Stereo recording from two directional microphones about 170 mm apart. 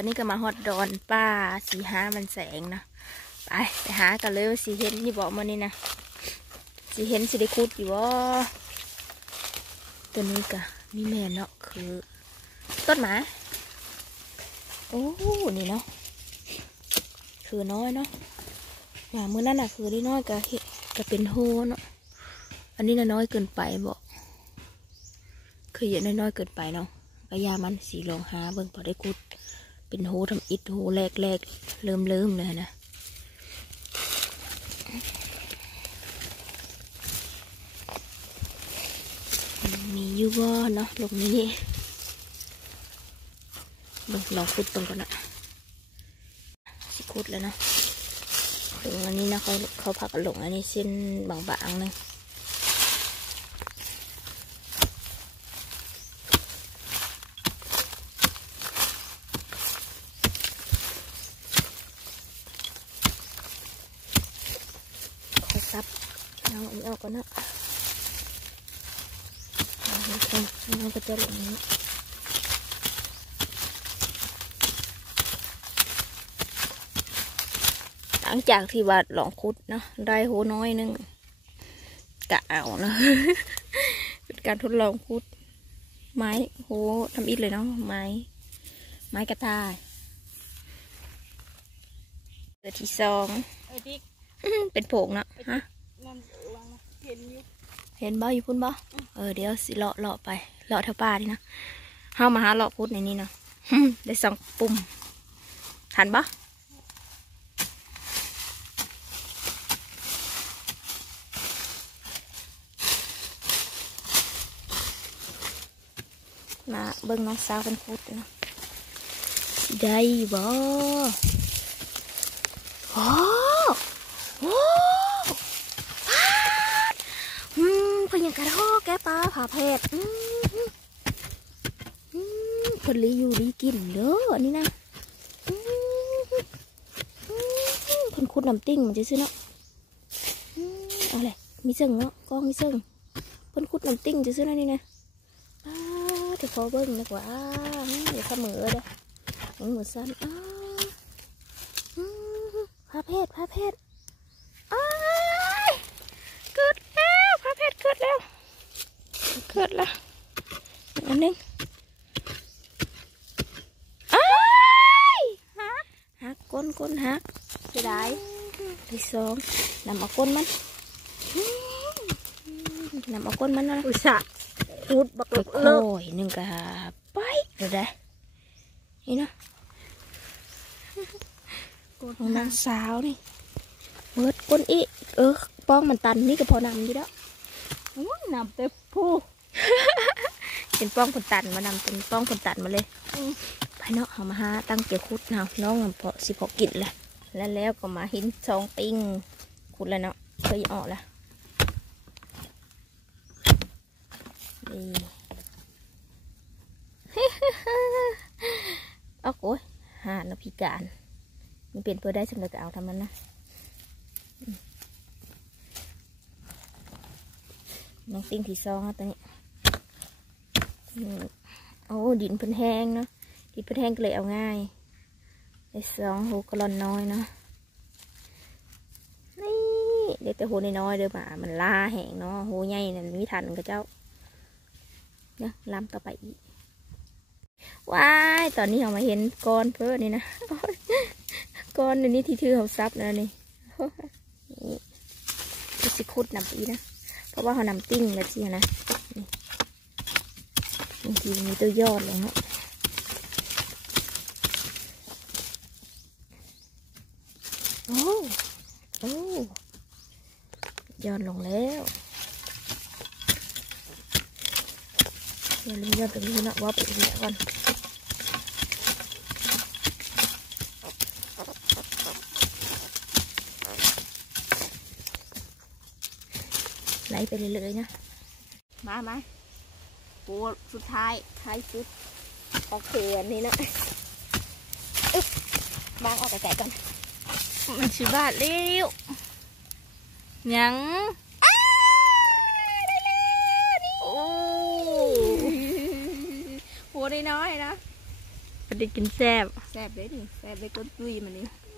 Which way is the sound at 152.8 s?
25° left (ahead or behind).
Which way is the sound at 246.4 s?
20° right (ahead or behind).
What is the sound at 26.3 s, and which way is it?
Speech, 25° left (ahead or behind).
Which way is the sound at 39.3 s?
90° left.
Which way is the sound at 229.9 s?
10° right (ahead or behind).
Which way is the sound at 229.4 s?
15° right (ahead or behind).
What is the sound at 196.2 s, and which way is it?
Speech, 15° right (ahead or behind).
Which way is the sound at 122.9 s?
45° left (ahead or behind).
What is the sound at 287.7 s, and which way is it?
Speech, 5° left (ahead or behind).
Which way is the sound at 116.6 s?
10° left (ahead or behind).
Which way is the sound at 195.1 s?
10° right (ahead or behind).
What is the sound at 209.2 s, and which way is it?
Speech, 5° right (ahead or behind).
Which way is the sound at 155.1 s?
Centre (ahead or behind).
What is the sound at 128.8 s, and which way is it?
Speech, 10° left (ahead or behind).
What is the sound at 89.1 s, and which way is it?
Speech, 25° left (ahead or behind).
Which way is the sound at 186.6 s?
25° left (ahead or behind).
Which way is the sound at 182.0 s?
30° left (ahead or behind).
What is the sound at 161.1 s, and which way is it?
Speech, 5° left (ahead or behind).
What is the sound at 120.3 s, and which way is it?
Speech, 15° left (ahead or behind).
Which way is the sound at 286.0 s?
35° left (ahead or behind).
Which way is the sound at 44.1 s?
25° left (ahead or behind).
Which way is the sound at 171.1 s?
30° left (ahead or behind).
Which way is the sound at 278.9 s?
15° left (ahead or behind).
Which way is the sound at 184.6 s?
30° left (ahead or behind).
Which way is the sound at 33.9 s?
5° left (ahead or behind).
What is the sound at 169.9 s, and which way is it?
Speech, 25° left (ahead or behind).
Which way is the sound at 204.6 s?
45° right (ahead or behind).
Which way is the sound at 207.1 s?
5° right (ahead or behind).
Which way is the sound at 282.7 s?
45° left (ahead or behind).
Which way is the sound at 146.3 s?
35° left (ahead or behind).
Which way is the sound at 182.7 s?
10° left (ahead or behind).